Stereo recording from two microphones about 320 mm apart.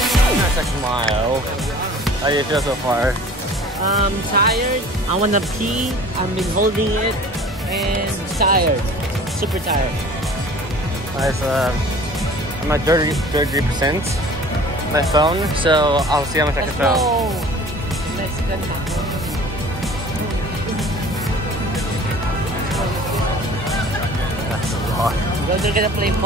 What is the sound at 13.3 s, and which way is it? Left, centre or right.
Speech, centre.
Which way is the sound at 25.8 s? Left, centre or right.
Right.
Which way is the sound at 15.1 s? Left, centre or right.
Centre.